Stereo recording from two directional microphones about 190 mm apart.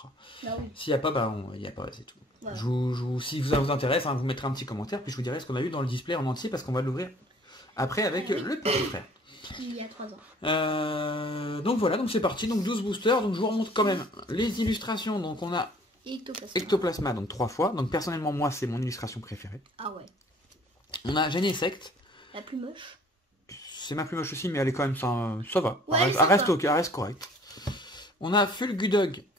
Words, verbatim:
Ah oui. S'il n'y a pas, bah il n'y a pas, c'est tout. Voilà. Je vous, je vous, si ça vous intéresse, hein, vous mettrez un petit commentaire, puis je vous dirai ce qu'on a eu dans le display en entier, parce qu'on va l'ouvrir après avec ah oui. le petit frère. Il y a trois ans. Euh, donc voilà, donc c'est parti, donc douze boosters, donc je vous remonte quand même les illustrations, donc on a Ectoplasma, Ectoplasma donc trois fois, donc personnellement moi c'est mon illustration préférée. Ah ouais. On a Genesect. La plus moche. C'est ma plus moche aussi, mais elle est quand même, ça, ça va, ouais, elle, elle, reste okay, elle reste correcte. On a Fulgudog,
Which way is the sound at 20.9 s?
25° left (ahead or behind).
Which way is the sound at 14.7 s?
25° left (ahead or behind).